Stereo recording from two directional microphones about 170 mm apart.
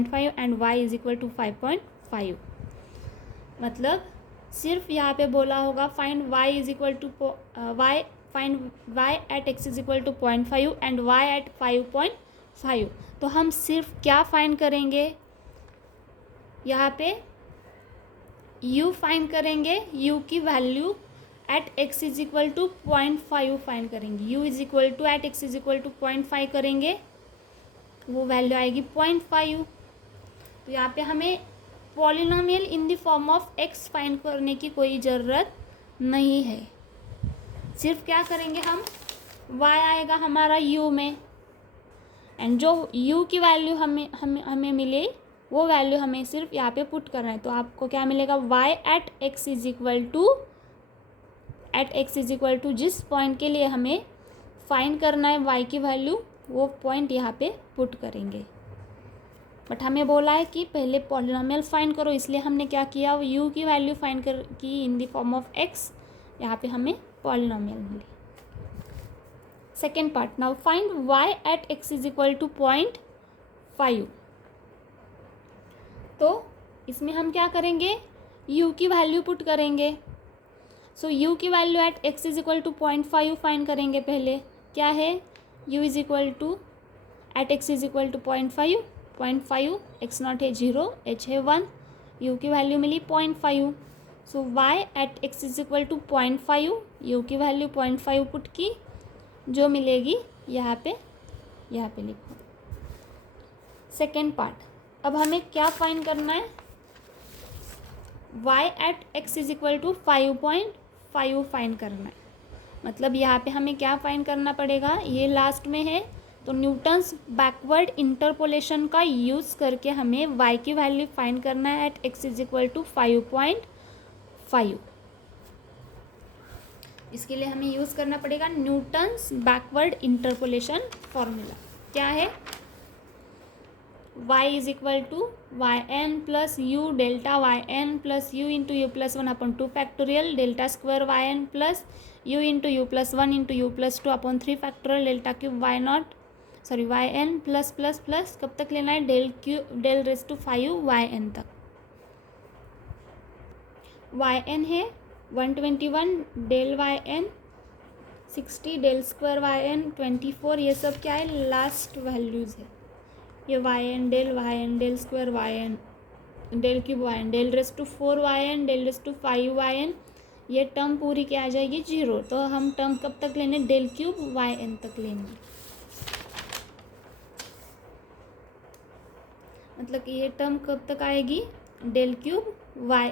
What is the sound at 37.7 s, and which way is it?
A woman's voice, 50° left (ahead or behind).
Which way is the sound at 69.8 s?
30° left (ahead or behind).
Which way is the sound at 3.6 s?
45° left (ahead or behind).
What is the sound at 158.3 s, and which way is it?
A woman's voice, 45° left (ahead or behind).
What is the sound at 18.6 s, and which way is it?
A woman's voice, 45° left (ahead or behind).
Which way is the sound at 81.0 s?
30° left (ahead or behind).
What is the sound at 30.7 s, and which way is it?
A woman's voice, 50° left (ahead or behind).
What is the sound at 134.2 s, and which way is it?
A woman's voice, 40° left (ahead or behind).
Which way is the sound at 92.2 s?
35° left (ahead or behind).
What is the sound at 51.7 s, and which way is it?
A woman's voice, 35° left (ahead or behind).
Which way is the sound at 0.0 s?
45° left (ahead or behind).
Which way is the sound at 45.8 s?
30° left (ahead or behind).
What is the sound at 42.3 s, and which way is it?
A woman's voice, 35° left (ahead or behind).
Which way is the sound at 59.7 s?
30° left (ahead or behind).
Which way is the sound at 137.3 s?
40° left (ahead or behind).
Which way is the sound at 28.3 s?
45° left (ahead or behind).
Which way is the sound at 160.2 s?
45° left (ahead or behind).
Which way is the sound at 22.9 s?
45° left (ahead or behind).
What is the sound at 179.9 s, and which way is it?
A woman's voice, 50° left (ahead or behind).